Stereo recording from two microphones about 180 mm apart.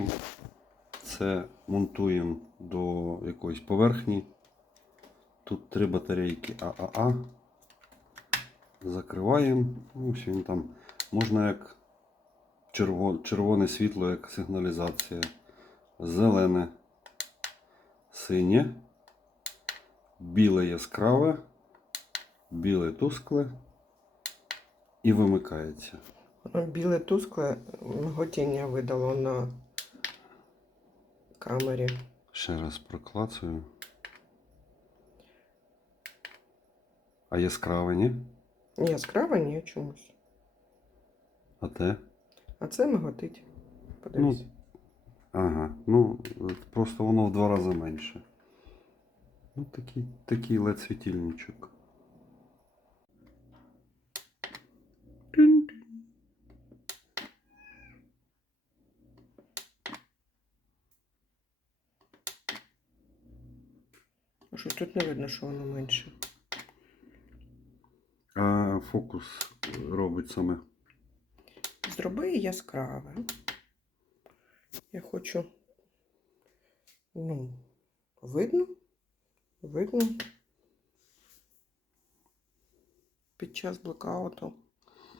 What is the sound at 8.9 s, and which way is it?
Speech, 5° left (ahead or behind).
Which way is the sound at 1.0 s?
Centre (ahead or behind).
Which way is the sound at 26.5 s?
5° right (ahead or behind).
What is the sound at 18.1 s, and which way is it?
Speech, 10° left (ahead or behind).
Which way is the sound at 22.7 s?
10° left (ahead or behind).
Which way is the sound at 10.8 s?
10° right (ahead or behind).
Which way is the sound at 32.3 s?
20° left (ahead or behind).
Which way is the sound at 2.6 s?
10° left (ahead or behind).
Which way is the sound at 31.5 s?
5° right (ahead or behind).